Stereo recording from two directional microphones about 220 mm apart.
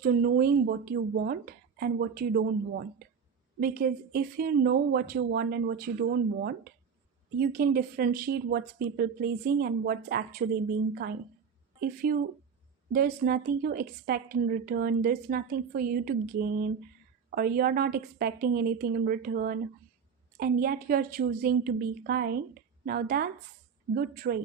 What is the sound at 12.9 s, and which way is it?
A woman's voice, 45° right (ahead or behind).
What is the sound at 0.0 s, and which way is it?
Speech, 40° right (ahead or behind).